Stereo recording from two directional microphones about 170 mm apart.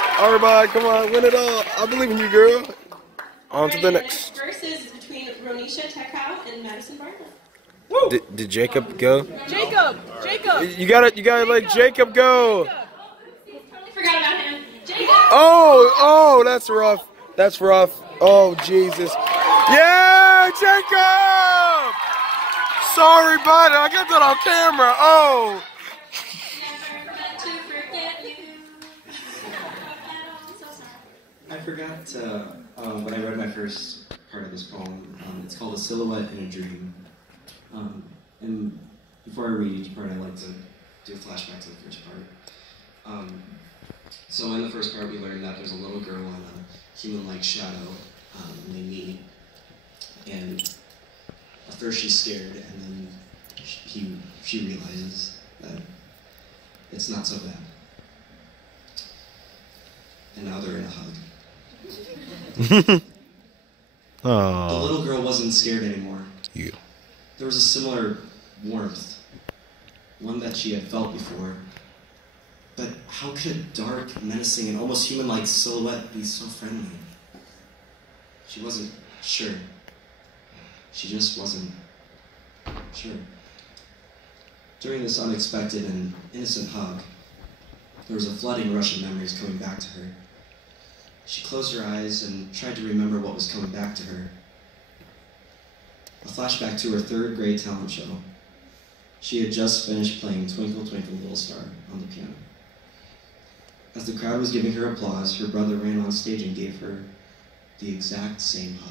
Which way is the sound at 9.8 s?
70° right (ahead or behind).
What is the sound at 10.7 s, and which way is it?
A man's voice, 5° left (ahead or behind).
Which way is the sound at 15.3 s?
10° left (ahead or behind).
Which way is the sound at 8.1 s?
5° right (ahead or behind).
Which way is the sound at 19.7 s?
15° left (ahead or behind).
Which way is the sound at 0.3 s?
10° right (ahead or behind).